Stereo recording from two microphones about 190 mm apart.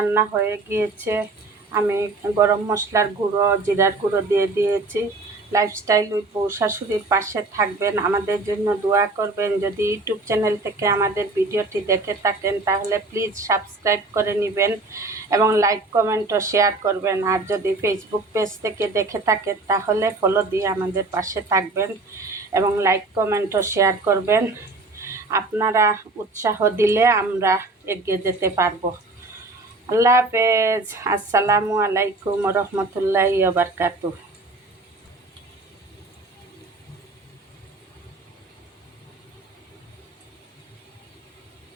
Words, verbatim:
রান্না হয়ে গিয়েছে। আমি গরম মশলার গুঁড়ো, জিরার গুঁড়ো দিয়ে দিয়েছি। লাইফস্টাইল উইথ বউ শাশুড়ির পাশে থাকবেন, আমাদের জন্য দোয়া করবেন। যদি ইউটিউব চ্যানেল থেকে আমাদের ভিডিওটি দেখে থাকেন তাহলে প্লিজ সাবস্ক্রাইব করে নেবেন এবং লাইক কমেন্ট ও শেয়ার করবেন। আর যদি ফেসবুক পেজ থেকে দেখে থাকেন তাহলে ফলো দিয়ে আমাদের পাশে থাকবেন এবং লাইক কমেন্ট ও শেয়ার করবেন। আপনারা উৎসাহ দিলে আমরা এগিয়ে যেতে পারবো। আল্লাহ হাফেজ। আসসালামু আলাইকুম ওয়া রাহমাতুল্লাহি ওয়া বারাকাতুহু।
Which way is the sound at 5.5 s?
15° right (ahead or behind).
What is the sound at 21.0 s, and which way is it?
Speech, 15° right (ahead or behind).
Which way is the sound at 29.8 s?
15° right (ahead or behind).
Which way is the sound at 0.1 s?
10° right (ahead or behind).